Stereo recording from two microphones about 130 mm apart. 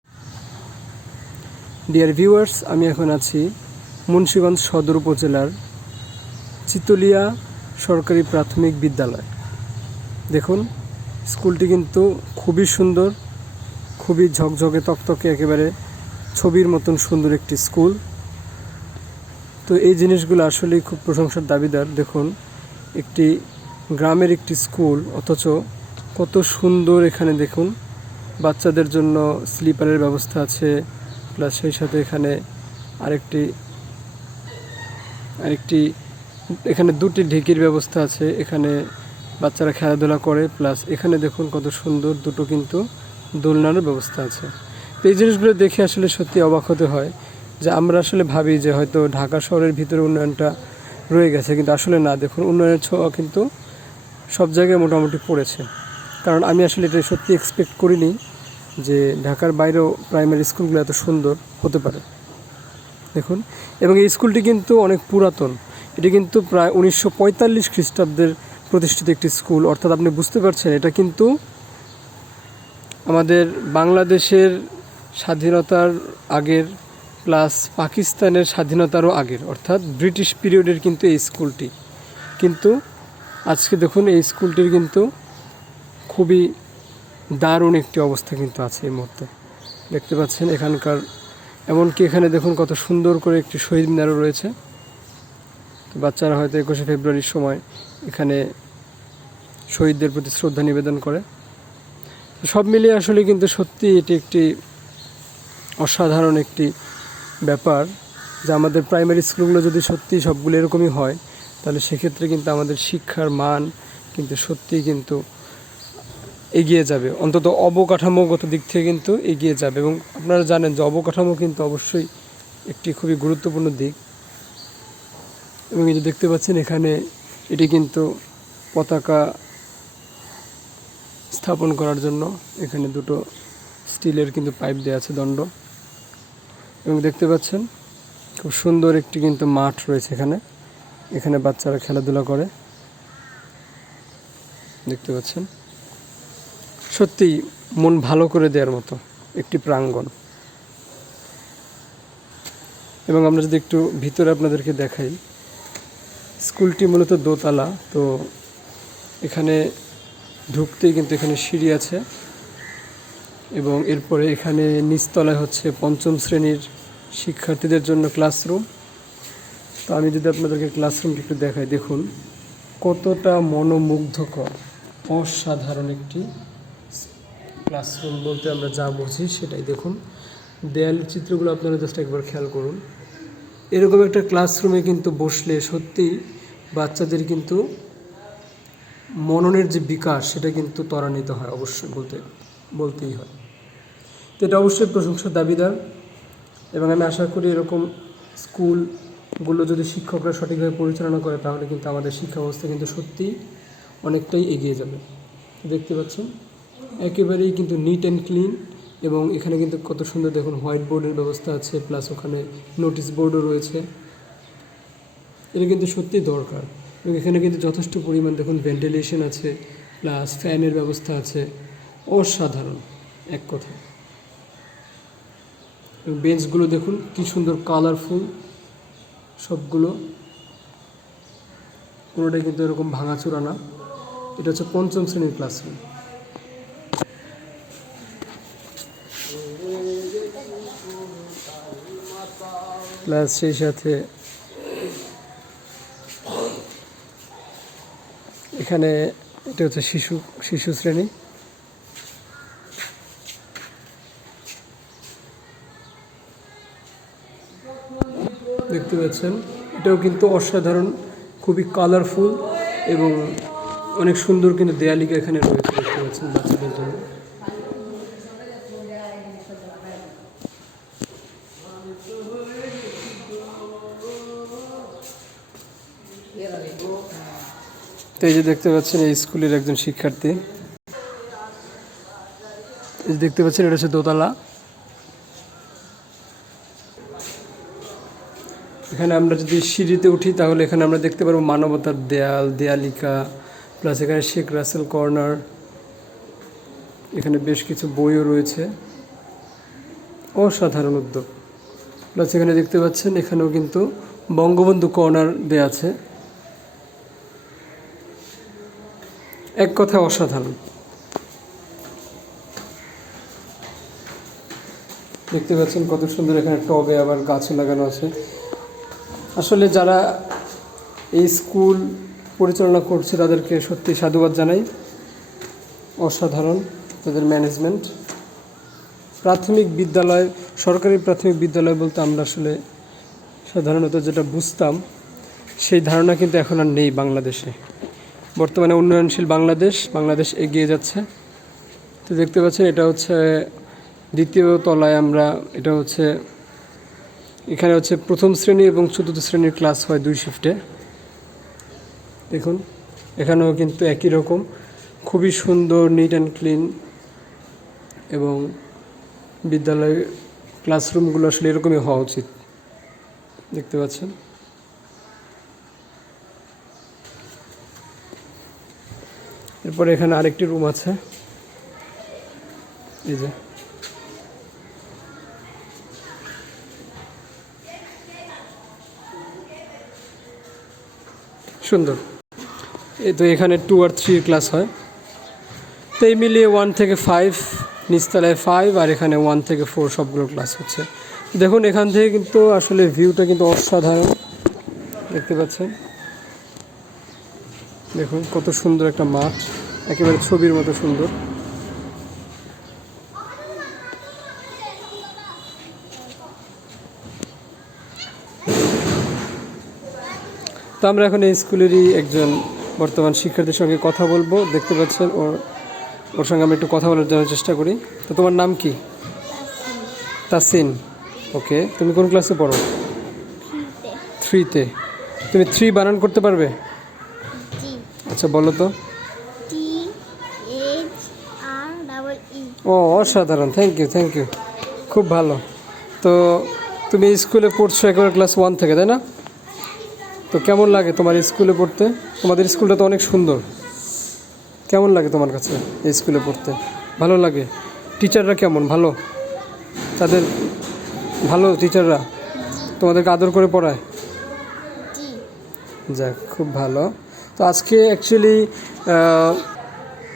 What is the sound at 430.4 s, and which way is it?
Children playing, 45° left (ahead or behind).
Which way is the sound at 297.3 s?
15° left (ahead or behind).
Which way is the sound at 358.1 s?
10° left (ahead or behind).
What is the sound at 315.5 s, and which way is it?
A man's voice, 25° left (ahead or behind).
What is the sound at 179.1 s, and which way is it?
A man's voice, 35° left (ahead or behind).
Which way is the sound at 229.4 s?
30° left (ahead or behind).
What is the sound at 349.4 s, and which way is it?
Speech, 15° right (ahead or behind).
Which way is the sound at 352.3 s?
20° left (ahead or behind).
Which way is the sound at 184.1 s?
5° left (ahead or behind).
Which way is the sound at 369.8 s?
15° left (ahead or behind).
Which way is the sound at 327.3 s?
25° left (ahead or behind).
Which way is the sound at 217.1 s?
80° left.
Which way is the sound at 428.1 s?
10° left (ahead or behind).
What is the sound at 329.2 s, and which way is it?
A man's voice, 25° left (ahead or behind).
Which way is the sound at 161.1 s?
Centre (ahead or behind).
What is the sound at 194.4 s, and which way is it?
A man's voice, 20° left (ahead or behind).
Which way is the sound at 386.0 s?
5° left (ahead or behind).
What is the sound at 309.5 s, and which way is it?
Speech, 5° right (ahead or behind).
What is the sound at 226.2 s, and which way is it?
A man's voice, 55° left (ahead or behind).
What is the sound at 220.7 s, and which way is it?
A man's voice, 90° left.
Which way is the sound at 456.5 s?
25° left (ahead or behind).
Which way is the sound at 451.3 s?
15° left (ahead or behind).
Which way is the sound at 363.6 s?
Centre (ahead or behind).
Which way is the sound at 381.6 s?
Centre (ahead or behind).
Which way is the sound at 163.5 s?
10° left (ahead or behind).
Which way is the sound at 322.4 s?
30° left (ahead or behind).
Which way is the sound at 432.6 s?
20° left (ahead or behind).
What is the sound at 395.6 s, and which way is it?
Speech, 10° right (ahead or behind).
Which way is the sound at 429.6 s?
10° left (ahead or behind).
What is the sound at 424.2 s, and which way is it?
Speech, 10° left (ahead or behind).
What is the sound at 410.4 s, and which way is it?
A man's voice, 10° left (ahead or behind).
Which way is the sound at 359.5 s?
5° left (ahead or behind).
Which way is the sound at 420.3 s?
15° left (ahead or behind).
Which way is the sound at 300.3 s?
15° left (ahead or behind).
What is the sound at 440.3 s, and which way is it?
Speech, 10° left (ahead or behind).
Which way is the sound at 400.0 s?
15° right (ahead or behind).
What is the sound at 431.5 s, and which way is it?
Child singing, 15° left (ahead or behind).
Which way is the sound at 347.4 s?
Centre (ahead or behind).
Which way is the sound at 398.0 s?
20° right (ahead or behind).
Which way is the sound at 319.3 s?
25° left (ahead or behind).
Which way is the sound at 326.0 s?
30° left (ahead or behind).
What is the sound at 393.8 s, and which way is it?
Speech, 40° left (ahead or behind).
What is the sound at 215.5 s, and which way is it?
Speech, 55° left (ahead or behind).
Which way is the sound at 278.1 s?
Centre (ahead or behind).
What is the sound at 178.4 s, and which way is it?
Speech, 15° left (ahead or behind).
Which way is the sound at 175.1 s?
60° left (ahead or behind).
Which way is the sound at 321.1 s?
20° left (ahead or behind).